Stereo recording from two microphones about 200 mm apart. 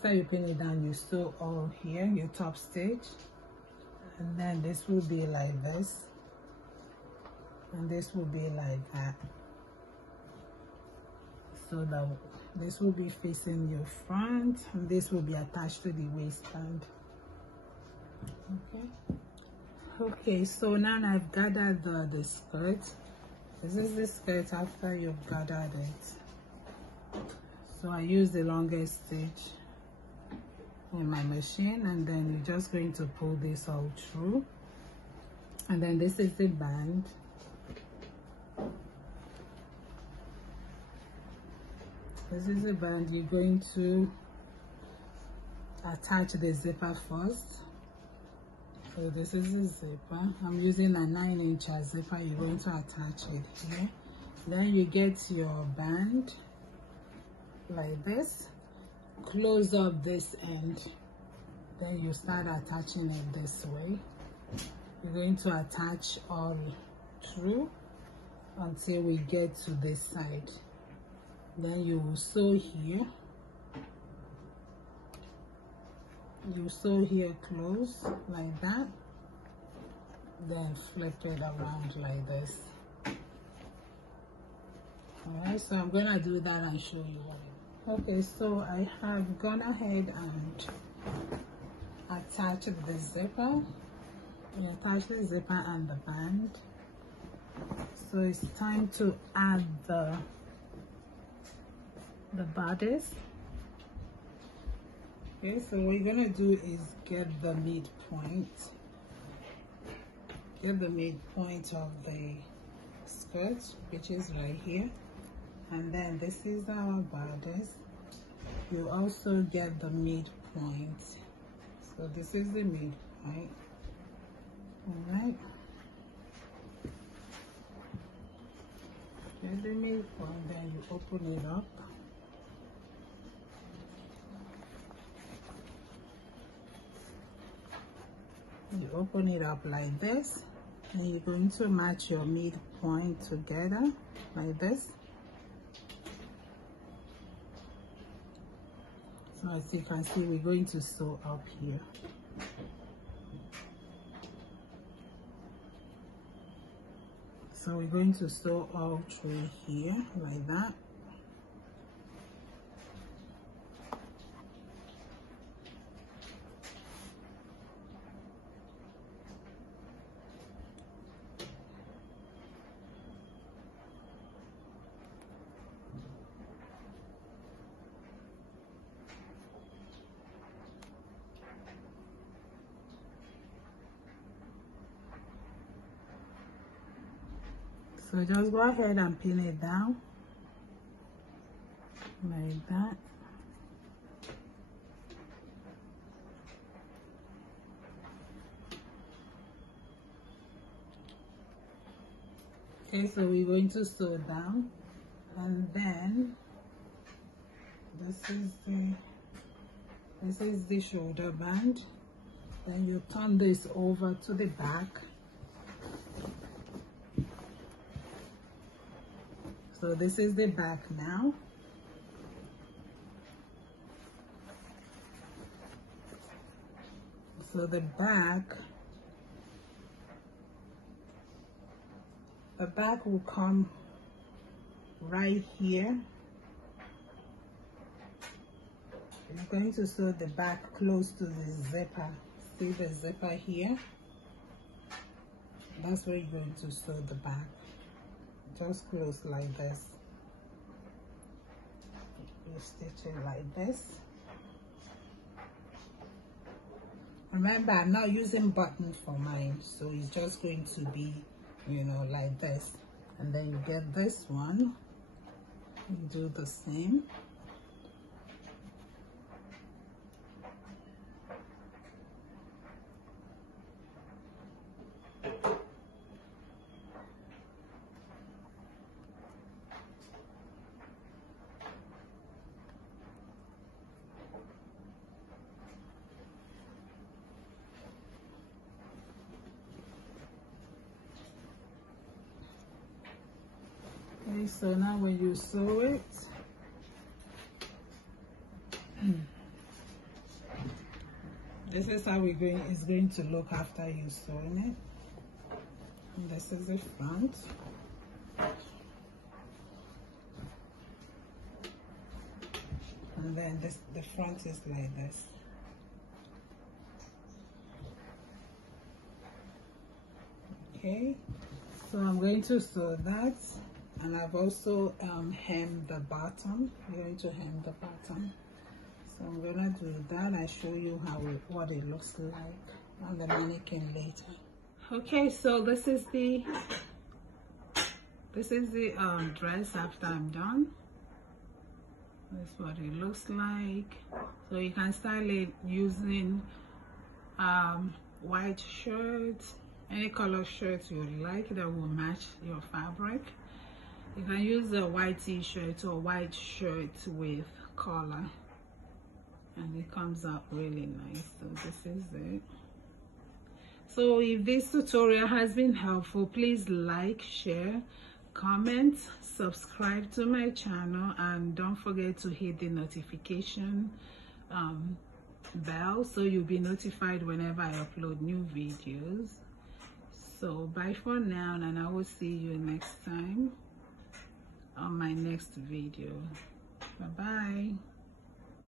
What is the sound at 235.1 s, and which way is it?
Speech, 20° left (ahead or behind).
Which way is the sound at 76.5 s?
20° left (ahead or behind).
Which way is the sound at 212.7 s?
30° left (ahead or behind).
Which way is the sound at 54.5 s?
25° left (ahead or behind).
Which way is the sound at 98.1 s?
15° left (ahead or behind).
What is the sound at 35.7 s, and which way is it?
Speech, 15° left (ahead or behind).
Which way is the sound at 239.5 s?
15° left (ahead or behind).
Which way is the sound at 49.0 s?
30° left (ahead or behind).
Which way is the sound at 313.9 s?
35° left (ahead or behind).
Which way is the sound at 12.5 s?
25° left (ahead or behind).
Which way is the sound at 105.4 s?
30° left (ahead or behind).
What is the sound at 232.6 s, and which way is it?
Speech, 25° left (ahead or behind).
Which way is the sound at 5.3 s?
20° left (ahead or behind).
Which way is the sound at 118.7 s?
30° left (ahead or behind).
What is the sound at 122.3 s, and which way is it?
Speech, 30° left (ahead or behind).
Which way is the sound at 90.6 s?
Centre (ahead or behind).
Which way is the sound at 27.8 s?
15° left (ahead or behind).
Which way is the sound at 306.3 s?
35° left (ahead or behind).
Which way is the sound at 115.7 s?
30° left (ahead or behind).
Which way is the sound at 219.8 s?
25° left (ahead or behind).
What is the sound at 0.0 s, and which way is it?
Speech, 25° left (ahead or behind).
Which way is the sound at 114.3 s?
30° left (ahead or behind).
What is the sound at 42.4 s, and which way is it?
Speech, 20° left (ahead or behind).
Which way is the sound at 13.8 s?
Centre (ahead or behind).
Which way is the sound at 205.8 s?
15° left (ahead or behind).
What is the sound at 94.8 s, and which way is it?
Speech, 30° left (ahead or behind).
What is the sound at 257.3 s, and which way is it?
A man's voice, 25° left (ahead or behind).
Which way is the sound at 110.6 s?
30° left (ahead or behind).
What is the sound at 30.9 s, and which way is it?
Speech, 20° left (ahead or behind).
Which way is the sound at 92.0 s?
30° left (ahead or behind).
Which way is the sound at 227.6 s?
25° left (ahead or behind).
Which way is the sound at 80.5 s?
25° left (ahead or behind).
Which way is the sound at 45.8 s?
20° left (ahead or behind).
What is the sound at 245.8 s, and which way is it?
Speech, 30° left (ahead or behind).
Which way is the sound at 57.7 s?
20° left (ahead or behind).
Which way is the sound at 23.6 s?
20° left (ahead or behind).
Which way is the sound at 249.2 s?
20° left (ahead or behind).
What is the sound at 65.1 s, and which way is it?
Speech, 20° left (ahead or behind).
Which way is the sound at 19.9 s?
15° left (ahead or behind).